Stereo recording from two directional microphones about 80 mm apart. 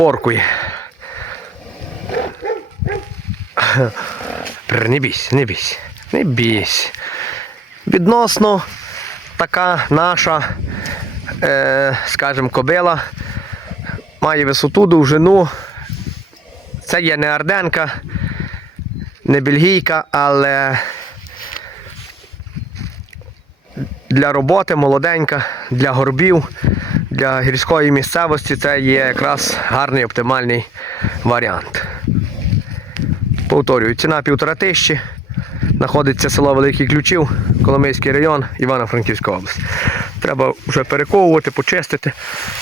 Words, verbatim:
Поркує. Не бійся, не бійся, не бійся. Відносно така наша, е, скажімо, кобила має висоту, довжину. Це є не арденка, не бельгійка, але для роботи молоденька, для горбів, для гірської місцевості це є якраз гарний оптимальний варіант. Повторюю, ціна півтора тисячі, знаходиться село Великий Ключів, Коломийський район, Івано-Франківська область. Треба вже перековувати, почистити.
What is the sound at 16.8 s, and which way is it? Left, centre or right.
Speech, left.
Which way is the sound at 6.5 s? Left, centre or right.
Left.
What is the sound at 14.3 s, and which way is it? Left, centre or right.
Speech, left.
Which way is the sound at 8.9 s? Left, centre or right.
Left.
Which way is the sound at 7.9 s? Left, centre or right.
Left.